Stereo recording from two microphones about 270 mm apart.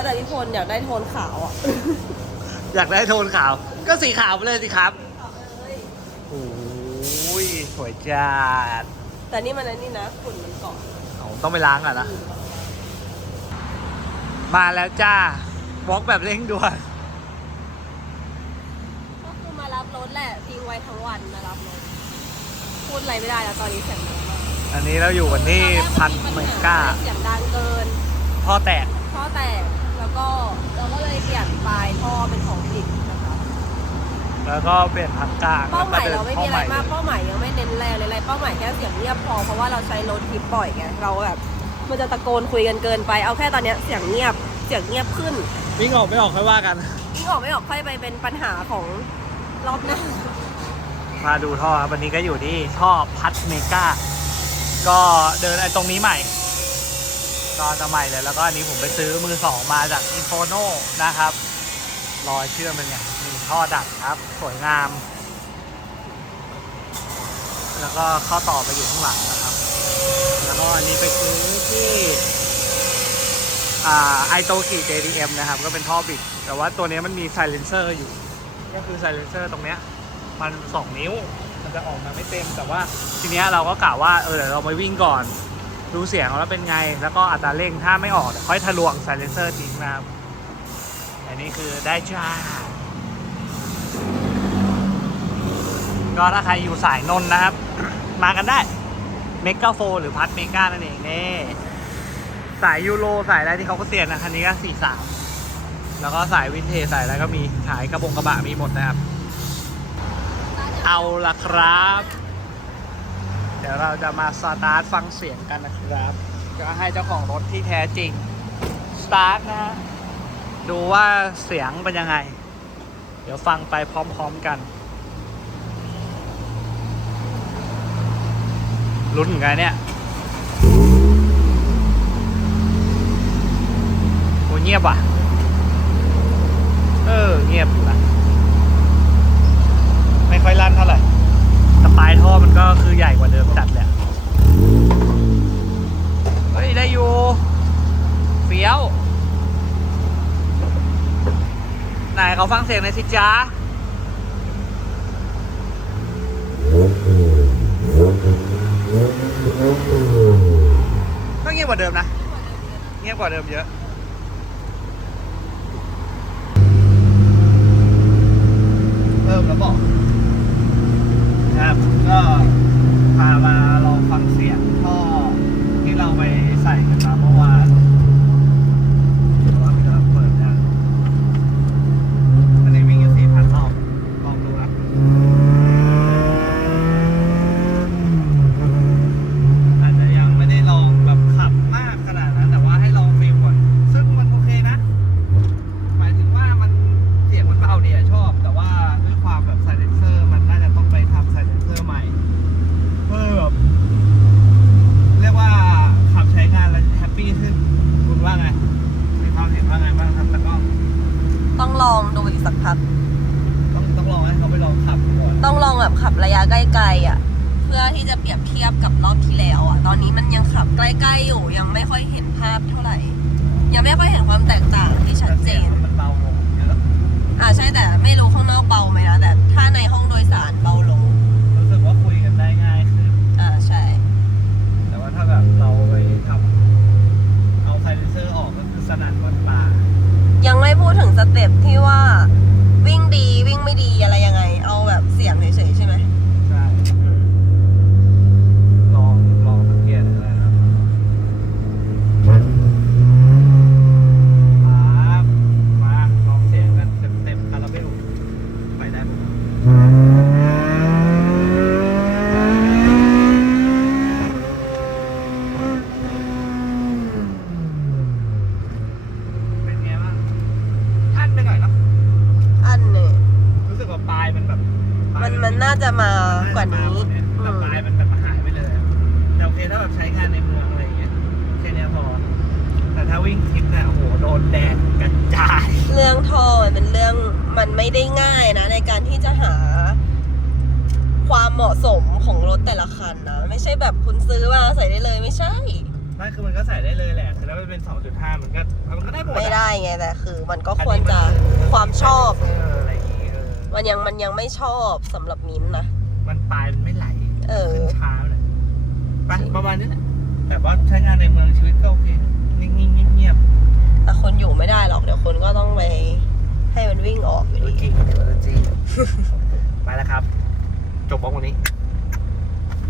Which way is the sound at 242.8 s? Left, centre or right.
Centre.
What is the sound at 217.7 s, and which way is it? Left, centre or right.
Speech, left.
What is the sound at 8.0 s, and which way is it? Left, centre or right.
A man's voice, centre.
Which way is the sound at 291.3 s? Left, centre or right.
Left.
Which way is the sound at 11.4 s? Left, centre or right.
Centre.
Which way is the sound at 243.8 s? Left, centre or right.
Left.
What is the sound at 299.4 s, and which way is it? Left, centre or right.
Speech, centre.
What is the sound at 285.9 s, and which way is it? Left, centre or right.
Vehicle, left.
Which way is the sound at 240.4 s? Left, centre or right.
Centre.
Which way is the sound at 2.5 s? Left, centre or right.
Centre.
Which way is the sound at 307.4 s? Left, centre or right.
Centre.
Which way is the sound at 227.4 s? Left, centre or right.
Left.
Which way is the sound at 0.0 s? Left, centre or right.
Centre.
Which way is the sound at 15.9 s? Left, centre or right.
Centre.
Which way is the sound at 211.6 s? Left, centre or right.
Centre.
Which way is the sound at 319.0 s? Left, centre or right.
Left.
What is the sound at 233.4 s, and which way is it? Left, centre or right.
Vehicle, left.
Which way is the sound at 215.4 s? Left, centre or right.
Centre.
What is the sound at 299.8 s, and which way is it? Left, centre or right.
Speech, centre.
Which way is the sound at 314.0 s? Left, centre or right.
Centre.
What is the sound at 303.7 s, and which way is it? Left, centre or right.
Speech, centre.